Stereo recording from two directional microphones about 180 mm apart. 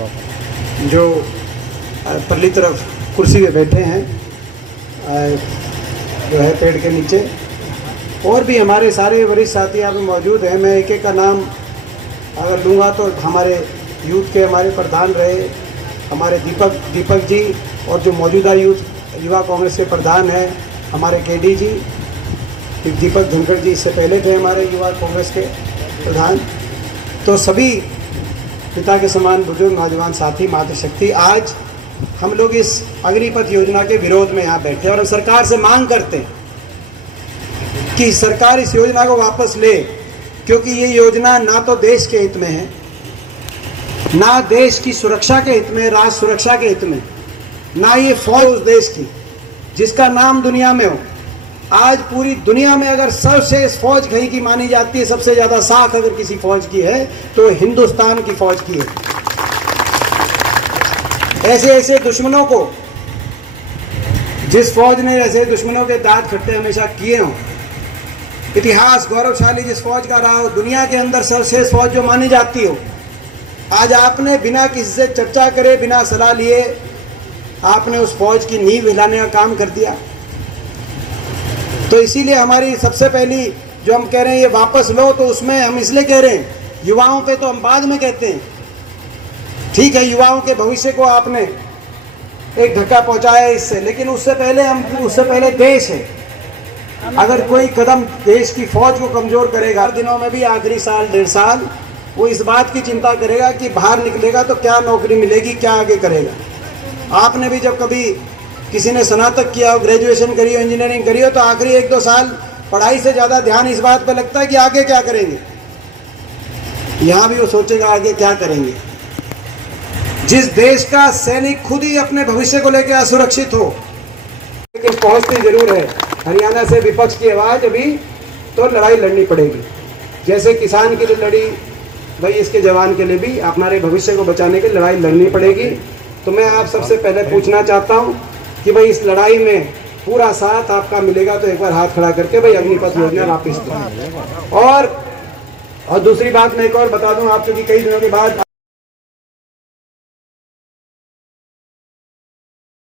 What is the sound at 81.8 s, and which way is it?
A man's voice, 45° right (ahead or behind).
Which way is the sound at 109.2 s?
45° right (ahead or behind).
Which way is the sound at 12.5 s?
40° right (ahead or behind).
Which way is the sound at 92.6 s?
30° right (ahead or behind).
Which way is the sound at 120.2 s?
40° right (ahead or behind).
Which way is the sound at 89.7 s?
45° right (ahead or behind).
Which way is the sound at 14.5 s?
40° right (ahead or behind).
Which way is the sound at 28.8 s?
45° right (ahead or behind).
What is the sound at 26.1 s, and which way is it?
A man's voice, 45° right (ahead or behind).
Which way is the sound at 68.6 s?
45° right (ahead or behind).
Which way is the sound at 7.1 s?
40° right (ahead or behind).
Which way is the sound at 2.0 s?
40° right (ahead or behind).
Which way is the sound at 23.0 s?
45° right (ahead or behind).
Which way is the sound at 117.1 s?
45° right (ahead or behind).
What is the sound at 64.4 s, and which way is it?
A man's voice, 45° right (ahead or behind).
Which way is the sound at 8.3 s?
45° right (ahead or behind).